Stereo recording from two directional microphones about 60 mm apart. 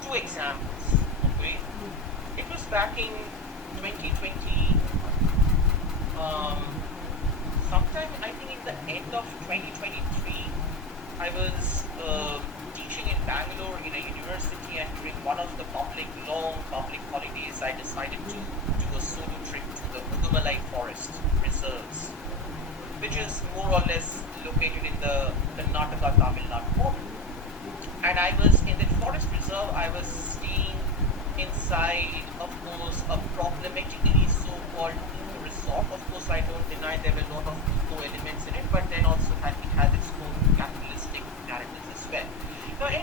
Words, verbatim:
two examples. Okay, it was back in twenty twenty. Um, sometime I think in the end of twenty twenty-three, I was uh, teaching in Bangalore in a university, and during one of the public long public holidays, I decided to do a solo trip to the Mudumalai Forest Reserves, which is more or less located in the Karnataka Tamil Nadu border. And I was in the forest reserve, I was staying inside, of course, a problematically so-called eco resort. Of course, I don't deny there were a lot of eco elements in it, but then also had, it had its own capitalistic narratives as well. Now,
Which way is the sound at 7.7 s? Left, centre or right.
Right.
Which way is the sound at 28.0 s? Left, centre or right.
Right.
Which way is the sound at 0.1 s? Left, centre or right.
Right.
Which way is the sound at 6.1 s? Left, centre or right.
Right.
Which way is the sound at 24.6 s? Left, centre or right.
Right.